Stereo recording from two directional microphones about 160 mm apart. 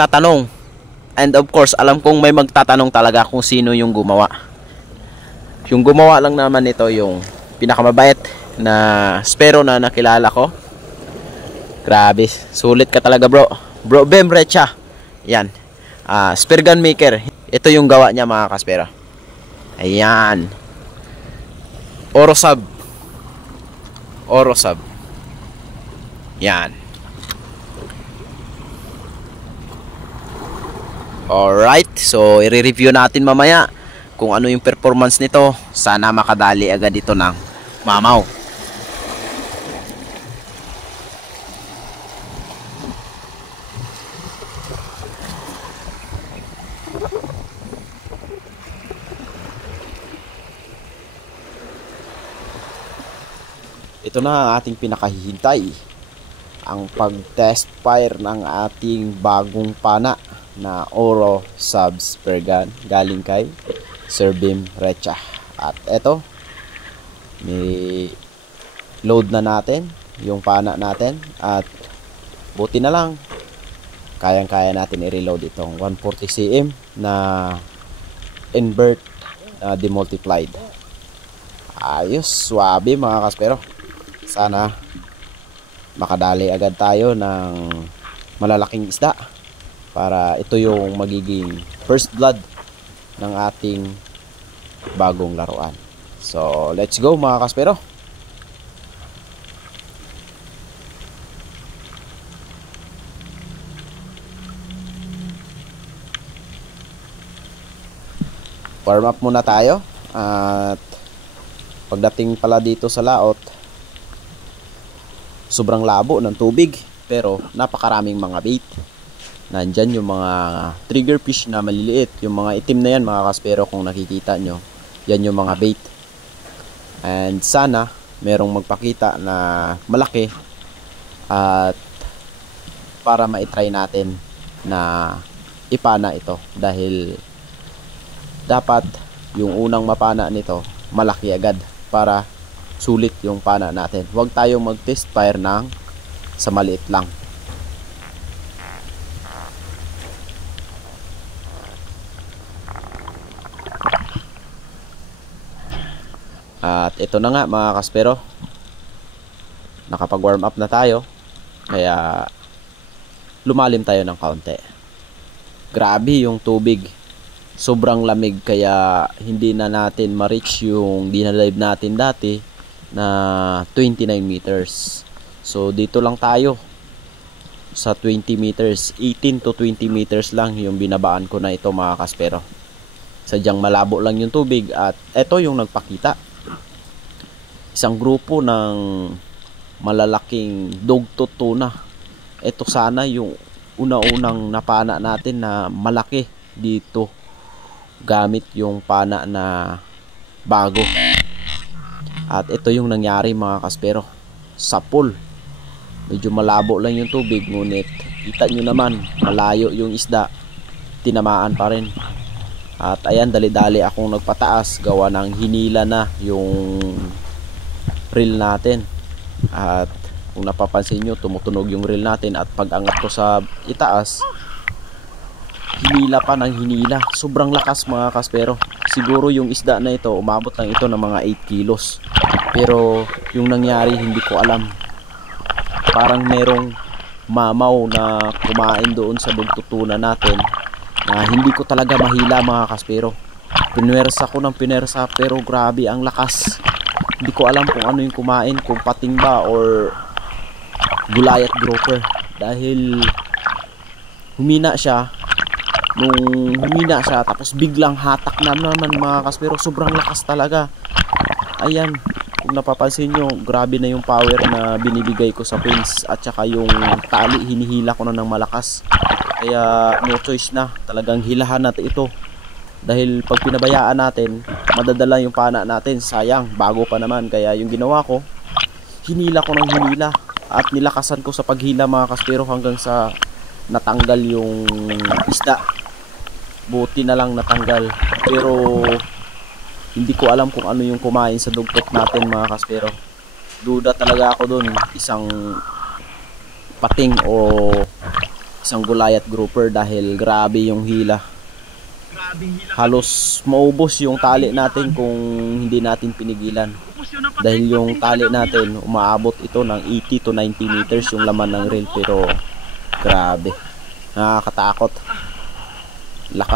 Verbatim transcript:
tatanong. And of course, alam kong may magtatanong talaga kung sino yung gumawa. Yung gumawa lang naman ito yung pinakamabait na Spero na nakilala ko. Grabe, sulit ka talaga bro. Bro Bem Recha. Yan. Uh, spear gun maker. Ito yung gawa niya mga kaspero. Ayan. Orosab. Orosab. Yan. Alright, so i-review natin mamaya kung ano yung performance nito. Sana makadali agad ito ng mamaw. Ito na ang ating pinakahihintay, ang pag-test fire ng ating bagong pana na Orosab spear gun galing kay Sir Bem Recha. At eto, may load na natin yung pana natin at buti na lang kayang-kaya natin i-reload itong one forty centimeters na invert uh, demultiplied. Ayos, swabe mga kaspero. Sana makadali agad tayo ng malalaking isda para ito yung magiging first blood ng ating bagong laruan. So, let's go mga kaspero. Warm up muna tayo at pagdating pala dito sa laot, sobrang labo ng tubig pero napakaraming mga bait. Nandyan yung mga trigger fish na maliliit. Yung mga itim na yan mga kaspero, kung nakikita nyo, yan yung mga bait. And sana merong magpakita na malaki at para ma-try natin na ipana ito. Dahil dapat yung unang mapana nito malaki agad para sulit yung pana natin. Huwag tayong mag-test fire ng sa maliit lang. At ito na nga mga kaspero, nakapag warm up na tayo, kaya lumalim tayo ng kaunti. Grabe yung tubig. Sobrang lamig kaya hindi na natin ma-reach yung dinadive natin dati na twenty-nine meters. So dito lang tayo sa twenty meters. eighteen to twenty meters lang yung binabaan ko na ito mga kaspero. Sadyang malabo lang yung tubig at ito yung nagpakita. Isang grupo ng malalaking dugtod tuna. Ito sana yung una-unang napana natin na malaki dito gamit yung pana na bago. At ito yung nangyari mga kaspero sa pool. Medyo malabo lang yung tubig, ngunit kita nyo naman malayo yung isda, tinamaan pa rin. At ayan, dali-dali akong nagpataas gawa ng hinila na yung reel natin. At kung napapansin nyo, tumutunog yung reel natin. At pag angat ko sa itaas, hinila pa ng hinila. Sobrang lakas mga kaspero. Siguro yung isda na ito, umabot lang ito ng mga eight kilos. Pero yung nangyari, hindi ko alam. Parang merong mamaw na kumain doon sa dugtutunan natin na hindi ko talaga mahila mga kaspero. Pinersa ko ng pinersa pero grabe ang lakas. Hindi ko alam kung ano yung kumain, kung pating ba or gulayat grouper. Dahil humina siya. Nung humina siya tapos biglang hatak na naman mga kaspero. Sobrang lakas talaga. Ayan, kung napapansin nyo, grabe na yung power na binibigay ko sa pins. At saka yung tali, hinihila ko na ng malakas. Kaya no choice na, talagang hilahan natin ito. Dahil pag pinabayaan natin, madadala yung pana natin. Sayang, bago pa naman. Kaya yung ginawa ko, hinila ko ng hinila. At nilakasan ko sa paghila mga kaspero hanggang sa natanggal yung isda. Buti na lang natanggal. Pero hindi ko alam kung ano yung kumain sa dugtot natin mga kaspero. Duda talaga ako dun. Isang pating o isang gulayat grouper dahil grabe yung hila. Halos maubos yung tali natin kung hindi natin pinigilan. Dahil yung tali natin umaabot ito ng eighty to ninety meters yung laman ng reel. Pero grabe, nakakatakot. Lakas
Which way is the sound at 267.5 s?
25° right (ahead or behind).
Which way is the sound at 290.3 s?
10° right (ahead or behind).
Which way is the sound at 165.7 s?
35° right (ahead or behind).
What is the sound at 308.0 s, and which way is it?
Speech, 30° right (ahead or behind).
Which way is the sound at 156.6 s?
35° right (ahead or behind).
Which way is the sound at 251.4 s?
15° right (ahead or behind).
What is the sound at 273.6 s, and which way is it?
Speech, 30° right (ahead or behind).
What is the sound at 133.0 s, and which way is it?
Speech, 30° right (ahead or behind).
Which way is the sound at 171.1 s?
35° right (ahead or behind).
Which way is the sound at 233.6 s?
30° right (ahead or behind).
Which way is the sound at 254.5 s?
30° right (ahead or behind).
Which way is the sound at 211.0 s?
30° right (ahead or behind).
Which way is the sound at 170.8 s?
20° right (ahead or behind).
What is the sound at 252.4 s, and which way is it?
Speech, 30° right (ahead or behind).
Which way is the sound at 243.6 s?
10° right (ahead or behind).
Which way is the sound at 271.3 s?
40° right (ahead or behind).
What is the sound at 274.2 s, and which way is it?
Speech, 15° right (ahead or behind).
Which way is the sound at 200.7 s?
10° right (ahead or behind).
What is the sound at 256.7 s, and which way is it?
Speech, 25° right (ahead or behind).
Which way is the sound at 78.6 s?
30° right (ahead or behind).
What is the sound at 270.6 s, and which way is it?
Speech, 25° right (ahead or behind).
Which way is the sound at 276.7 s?
15° right (ahead or behind).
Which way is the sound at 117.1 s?
35° right (ahead or behind).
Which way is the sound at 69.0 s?
30° right (ahead or behind).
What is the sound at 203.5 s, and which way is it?
Speech, 30° right (ahead or behind).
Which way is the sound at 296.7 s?
40° right (ahead or behind).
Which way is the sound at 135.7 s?
30° right (ahead or behind).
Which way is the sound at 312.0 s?
15° right (ahead or behind).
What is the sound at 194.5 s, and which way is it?
Speech, 30° right (ahead or behind).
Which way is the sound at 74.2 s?
35° right (ahead or behind).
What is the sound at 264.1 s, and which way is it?
Speech, 10° right (ahead or behind).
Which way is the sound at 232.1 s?
10° right (ahead or behind).